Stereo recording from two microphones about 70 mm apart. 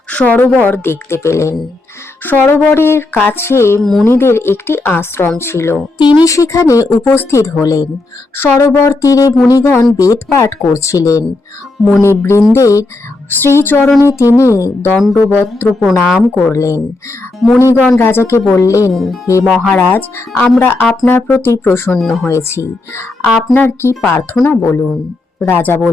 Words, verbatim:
সরোবর দেখতে পেলেন। সরোবরের কাছে মুনিদের একটি আশ্রম ছিল। তিনি সেখানে উপস্থিত হলেন। সরোবর তীরে মুনিগণ বেদ পাঠ করছিলেন। মুনিবৃন্দের শ্রীচরণে তিনি দণ্ডবস্ত্র প্রণাম করলেন। মুনিগণ রাজাকে বললেন, হে মহারাজ, আমরা আপনার প্রতি প্রসন্ন হয়েছি। আপনার কি প্রার্থনা বলুন। রাজা বললেন,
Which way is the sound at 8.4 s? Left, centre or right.
Left.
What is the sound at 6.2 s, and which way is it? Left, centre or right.
Speech, left.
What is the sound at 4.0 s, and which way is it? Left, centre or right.
Speech, left.